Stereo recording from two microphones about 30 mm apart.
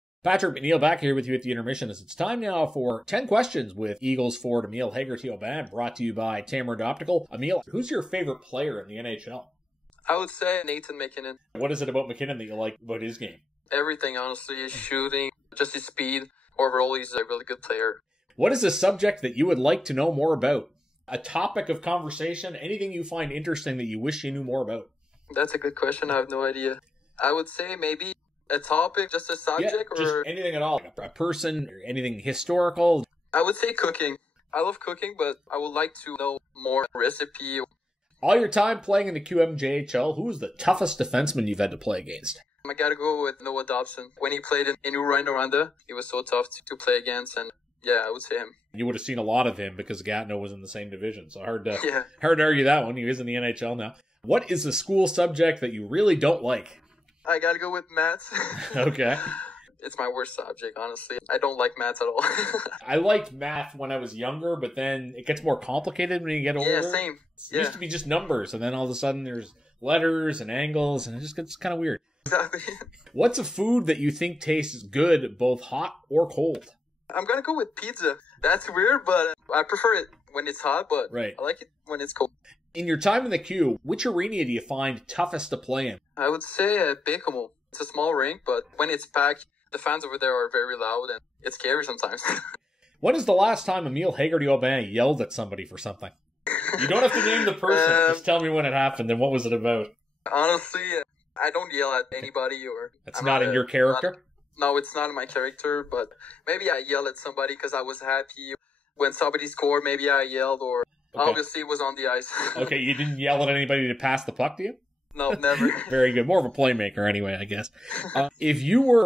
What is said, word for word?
Patrick McNeil back here with you at the intermission as it's time now for ten questions with Eagles forward Emile Hegarty-Aubin, brought to you by Tamarind Optical. Emile, who's your favorite player in the N H L? I would say Nathan MacKinnon. What is it about MacKinnon that you like about his game? Everything, honestly. His shooting, just his speed. Overall, he's a really good player. What is a subject that you would like to know more about? A topic of conversation, anything you find interesting that you wish you knew more about? That's a good question. I have no idea. I would say maybe a topic, just a subject? Yeah, just or anything at all. A person, or anything historical? I would say cooking. I love cooking, but I would like to know more recipe. All your time playing in the Q M J H L, who is the toughest defenseman you've had to play against? I gotta go with Noah Dobson. When he played in, in Rouyn-Noranda, he was so tough to, to play against, and yeah, I would say him. You would have seen a lot of him because Gatineau was in the same division, so hard to, yeah. hard to argue that one. He is in the N H L now. What is a school subject that you really don't like? I gotta go with maths. Okay. It's my worst subject, honestly. I don't like maths at all. I liked math when I was younger, but then it gets more complicated when you get older. Yeah, same. It yeah. used to be just numbers, and then all of a sudden there's letters and angles, and it just gets kind of weird. Exactly. What's a food that you think tastes good, both hot or cold? I'm gonna go with pizza. That's weird, but I prefer it when it's hot, but right. I like it when it's cold. In your time in the Q, which arena do you find toughest to play in? I would say at Baie-Comeau. It's a small rink, but when it's packed, the fans over there are very loud, and it's scary sometimes. When is the last time Emile Hegarty-Aubin yelled at somebody for something? You don't have to name the person. Um, Just tell me when it happened and what was it about. Honestly, I don't yell at anybody. or. It's not, not in a, your character? Not, no, it's not in my character, but maybe I yelled at somebody because I was happy. When somebody scored, maybe I yelled, or okay. obviously it was on the ice. Okay, you didn't yell at anybody to pass the puck to you? No, never. Very good. More of a playmaker anyway, I guess. Uh, if you were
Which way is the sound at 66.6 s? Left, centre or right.
Left.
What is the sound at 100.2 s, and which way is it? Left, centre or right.
Speech, left.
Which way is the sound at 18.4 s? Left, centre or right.
Centre.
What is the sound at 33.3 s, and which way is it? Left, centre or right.
Speech, left.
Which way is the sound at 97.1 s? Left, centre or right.
Left.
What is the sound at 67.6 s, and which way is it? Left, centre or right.
Speech, right.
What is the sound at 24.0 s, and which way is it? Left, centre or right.
Speech, centre.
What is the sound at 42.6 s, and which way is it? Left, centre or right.
Speech, left.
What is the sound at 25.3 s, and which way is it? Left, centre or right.
Speech, left.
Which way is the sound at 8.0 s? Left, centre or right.
Right.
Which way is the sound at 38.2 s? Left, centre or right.
Right.